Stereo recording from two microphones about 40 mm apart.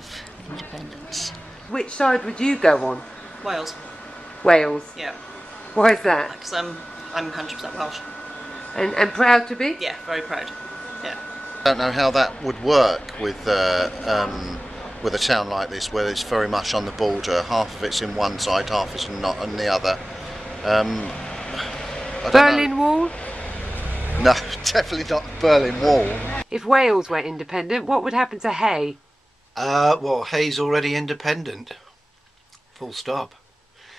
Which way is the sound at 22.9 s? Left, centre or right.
Left.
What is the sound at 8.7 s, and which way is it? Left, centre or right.
Speech, centre.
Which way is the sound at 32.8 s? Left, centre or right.
Centre.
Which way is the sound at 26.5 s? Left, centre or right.
Centre.